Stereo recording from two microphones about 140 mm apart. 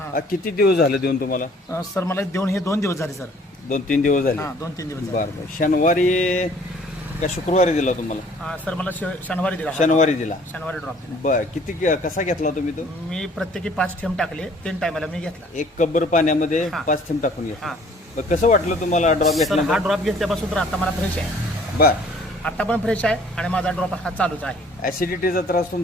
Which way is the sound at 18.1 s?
60° left (ahead or behind).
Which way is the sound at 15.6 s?
65° left (ahead or behind).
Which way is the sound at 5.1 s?
70° left (ahead or behind).